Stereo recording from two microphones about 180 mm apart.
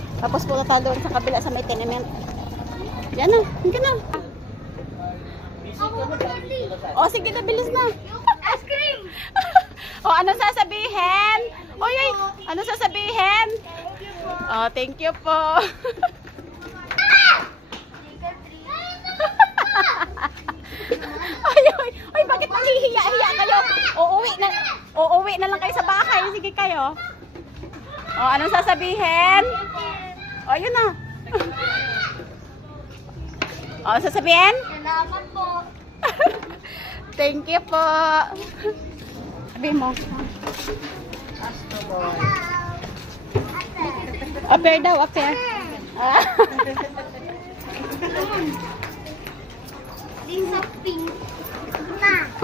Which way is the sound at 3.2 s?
35° right (ahead or behind).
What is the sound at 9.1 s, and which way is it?
A woman's voice, 5° right (ahead or behind).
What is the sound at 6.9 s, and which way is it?
A woman's voice, 15° right (ahead or behind).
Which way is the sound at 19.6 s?
10° right (ahead or behind).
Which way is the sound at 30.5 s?
10° left (ahead or behind).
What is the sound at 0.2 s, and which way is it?
A woman's voice, 20° right (ahead or behind).